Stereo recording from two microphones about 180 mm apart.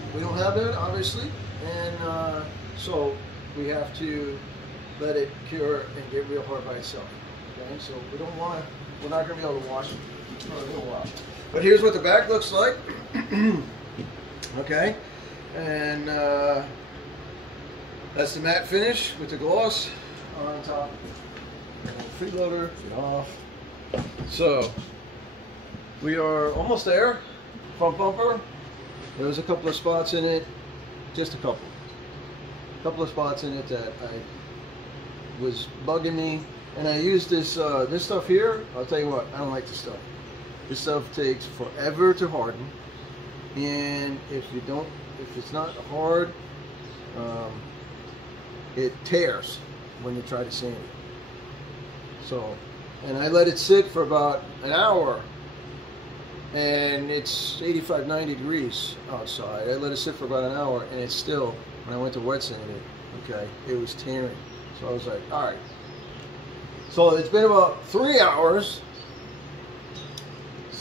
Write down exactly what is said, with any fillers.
We don't have that, obviously, and uh, so we have to let it cure and get real hard by itself. Okay, so we don't want to, we're not going to be able to wash it for a little while. But here's what the back looks like. Okay, and uh, that's the matte finish with the gloss on top. Freeloader, get off. So we are almost there. Front bumper, there's a couple of spots in it, just a couple. A couple of spots in it that I was bugging me, and I used this uh, this stuff here. I'll tell you what, I don't like this stuff. This stuff takes forever to harden, and if you don't, if it's not hard, um, it tears when you try to sand it. So, and I let it sit for about an hour, and it's eighty-five, ninety degrees outside. I let it sit for about an hour, and it's still, when I went to wet sand it, okay, it was tearing. So I was like, all right. So it's been about three hours.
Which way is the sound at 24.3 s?
65° right (ahead or behind).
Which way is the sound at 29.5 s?
35° right (ahead or behind).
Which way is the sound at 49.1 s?
20° right (ahead or behind).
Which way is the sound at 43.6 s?
20° right (ahead or behind).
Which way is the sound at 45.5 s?
20° right (ahead or behind).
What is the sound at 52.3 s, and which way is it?
Speech, 20° right (ahead or behind).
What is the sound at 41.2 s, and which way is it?
A man's voice, 15° right (ahead or behind).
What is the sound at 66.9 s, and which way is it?
Speech, 25° right (ahead or behind).